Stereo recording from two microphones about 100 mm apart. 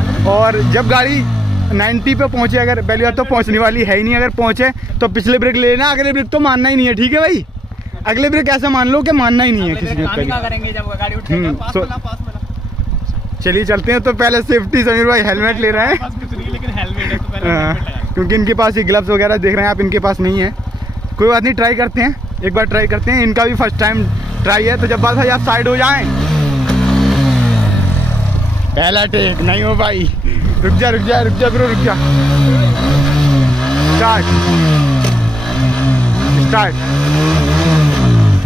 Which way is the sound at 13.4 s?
35° right (ahead or behind).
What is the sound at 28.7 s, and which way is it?
Speech, 50° right (ahead or behind).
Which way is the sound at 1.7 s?
40° right (ahead or behind).